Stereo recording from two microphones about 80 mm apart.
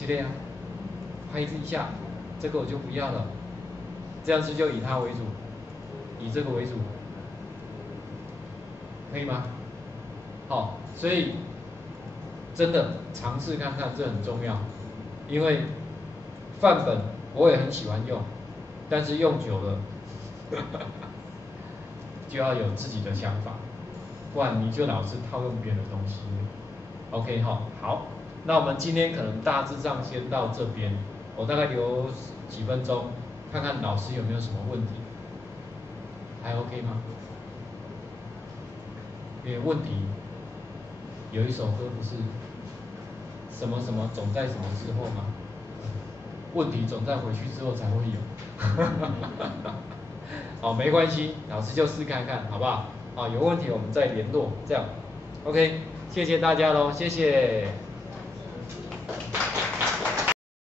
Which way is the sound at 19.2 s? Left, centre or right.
Right.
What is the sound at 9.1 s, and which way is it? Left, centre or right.
A man's voice, right.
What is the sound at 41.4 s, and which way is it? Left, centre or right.
A man's voice, right.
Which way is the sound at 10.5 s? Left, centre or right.
Right.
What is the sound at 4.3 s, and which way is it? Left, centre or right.
A man's voice, centre.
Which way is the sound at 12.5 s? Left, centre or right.
Right.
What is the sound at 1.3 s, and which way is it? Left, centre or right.
A man's voice, right.